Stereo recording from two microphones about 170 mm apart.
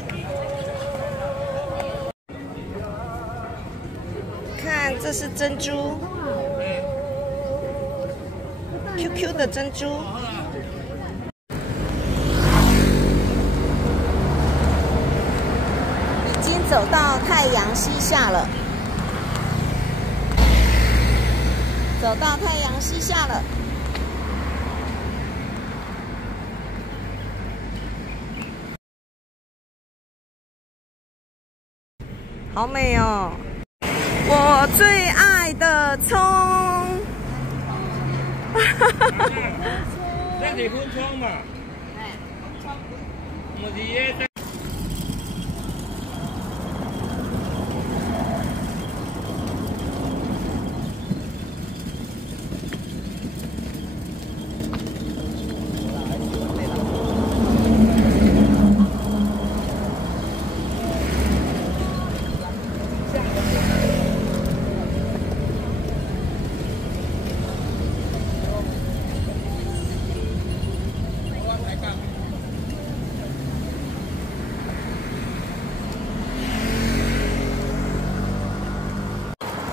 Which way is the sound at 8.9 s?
5° left (ahead or behind).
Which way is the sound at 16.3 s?
15° right (ahead or behind).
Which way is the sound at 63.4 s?
55° right (ahead or behind).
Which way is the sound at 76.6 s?
65° left (ahead or behind).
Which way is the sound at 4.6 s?
Centre (ahead or behind).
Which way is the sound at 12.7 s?
70° left (ahead or behind).